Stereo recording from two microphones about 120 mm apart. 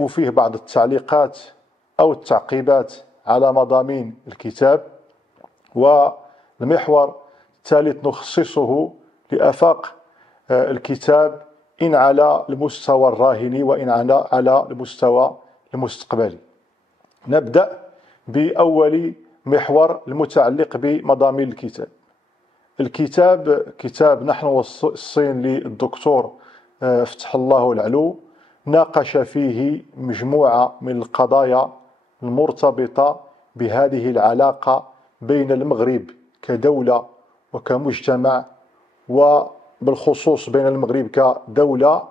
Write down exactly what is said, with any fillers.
وفيه بعض التعليقات أو التعقيبات على مضامين الكتاب. والمحور الثالث نخصصه لآفاق الكتاب إن على المستوى الراهني وإن على المستوى المستقبلي. نبدأ بأول محور المتعلق بمضامين الكتاب. الكتاب كتاب نحن والصين للدكتور فتح الله العلو ناقش فيه مجموعة من القضايا المرتبطة بهذه العلاقة بين المغرب كدولة وكمجتمع، وبالخصوص بين المغرب كدولة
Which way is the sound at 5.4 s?
25° left (ahead or behind).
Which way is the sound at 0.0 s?
45° left (ahead or behind).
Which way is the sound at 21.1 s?
45° left (ahead or behind).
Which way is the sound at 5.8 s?
45° left (ahead or behind).